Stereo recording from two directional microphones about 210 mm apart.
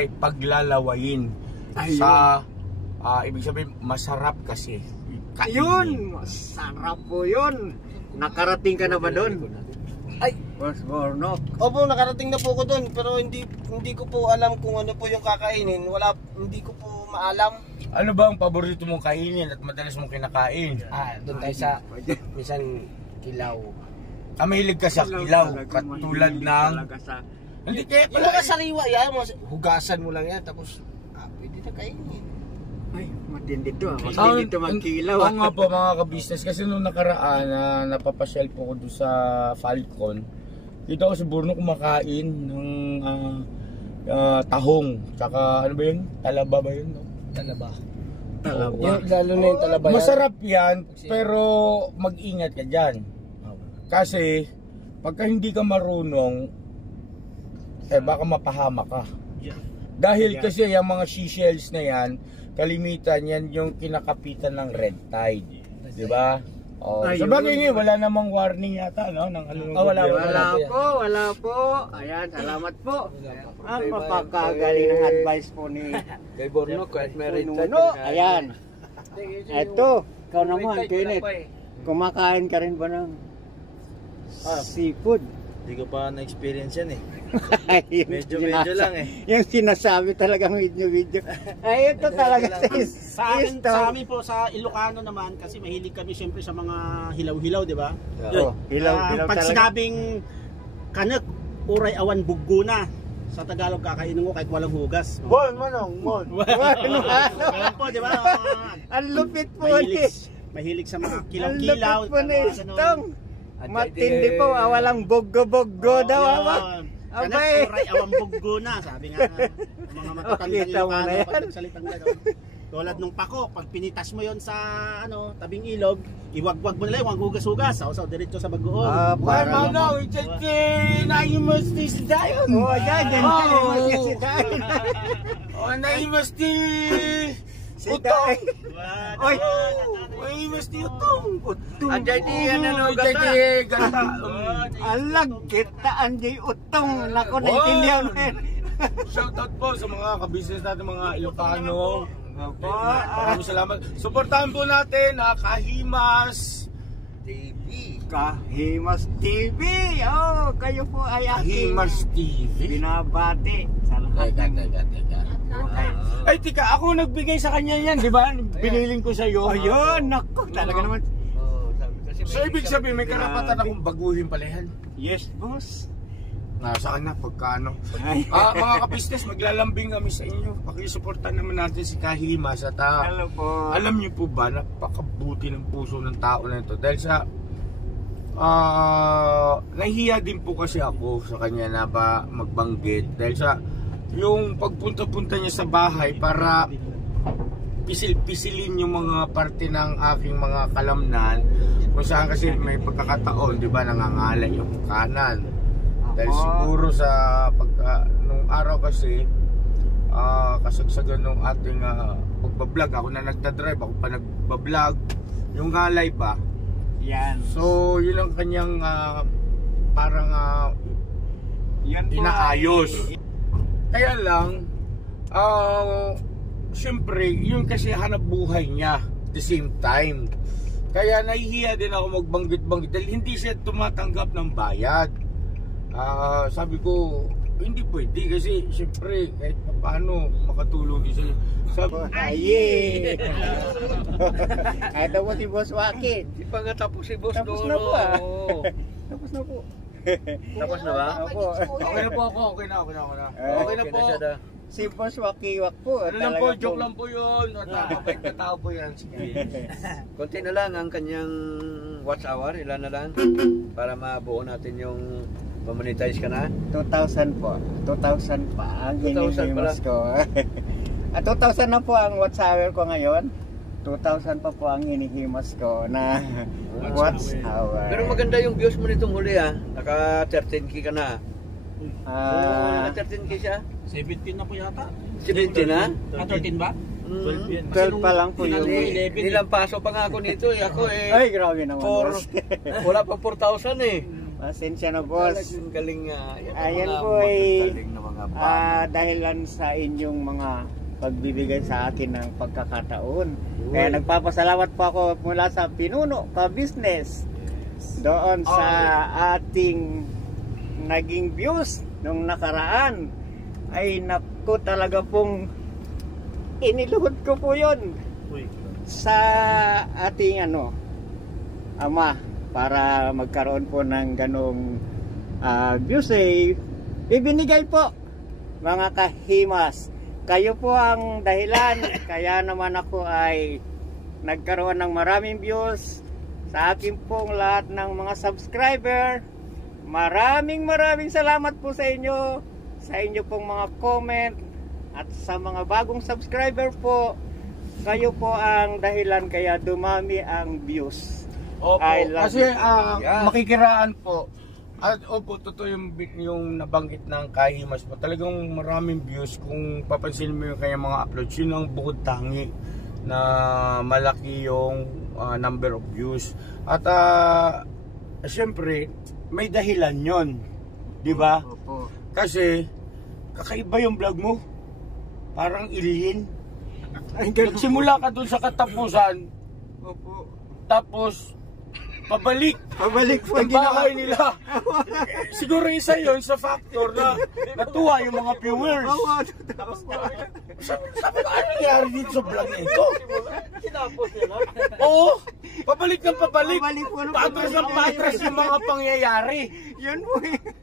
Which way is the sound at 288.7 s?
10° left (ahead or behind).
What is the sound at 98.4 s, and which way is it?
Speech, 20° right (ahead or behind).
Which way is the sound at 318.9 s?
15° right (ahead or behind).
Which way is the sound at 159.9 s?
15° right (ahead or behind).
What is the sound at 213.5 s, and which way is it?
A man's voice, 15° left (ahead or behind).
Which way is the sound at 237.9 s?
15° left (ahead or behind).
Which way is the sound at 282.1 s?
20° right (ahead or behind).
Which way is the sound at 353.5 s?
50° left (ahead or behind).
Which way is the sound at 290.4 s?
25° left (ahead or behind).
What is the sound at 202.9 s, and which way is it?
Speech, 10° left (ahead or behind).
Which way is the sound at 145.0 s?
20° right (ahead or behind).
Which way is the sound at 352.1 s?
30° left (ahead or behind).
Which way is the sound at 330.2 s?
10° right (ahead or behind).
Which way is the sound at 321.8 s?
20° right (ahead or behind).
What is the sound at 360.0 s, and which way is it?
Speech, 10° left (ahead or behind).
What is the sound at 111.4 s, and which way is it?
Speech, 20° right (ahead or behind).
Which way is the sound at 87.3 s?
30° right (ahead or behind).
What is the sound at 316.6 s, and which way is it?
Speech, 5° right (ahead or behind).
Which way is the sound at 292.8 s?
15° left (ahead or behind).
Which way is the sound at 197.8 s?
20° left (ahead or behind).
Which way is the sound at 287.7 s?
15° right (ahead or behind).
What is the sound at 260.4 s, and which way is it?
Speech, centre (ahead or behind).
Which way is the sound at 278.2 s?
Centre (ahead or behind).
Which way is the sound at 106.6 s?
20° right (ahead or behind).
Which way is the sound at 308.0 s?
20° right (ahead or behind).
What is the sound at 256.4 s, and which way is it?
Speech, 55° left (ahead or behind).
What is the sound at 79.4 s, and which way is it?
A man's voice, 20° right (ahead or behind).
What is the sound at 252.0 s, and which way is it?
Speech, 55° left (ahead or behind).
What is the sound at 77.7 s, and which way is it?
Speech, 20° right (ahead or behind).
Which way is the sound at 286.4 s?
50° right (ahead or behind).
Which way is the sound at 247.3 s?
25° right (ahead or behind).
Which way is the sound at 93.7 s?
5° left (ahead or behind).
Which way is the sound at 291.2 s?
20° right (ahead or behind).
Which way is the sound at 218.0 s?
20° left (ahead or behind).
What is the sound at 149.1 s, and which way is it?
Speech, 15° left (ahead or behind).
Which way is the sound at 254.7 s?
20° right (ahead or behind).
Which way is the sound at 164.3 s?
25° left (ahead or behind).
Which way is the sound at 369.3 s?
5° left (ahead or behind).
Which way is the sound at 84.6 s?
20° right (ahead or behind).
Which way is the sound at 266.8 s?
20° right (ahead or behind).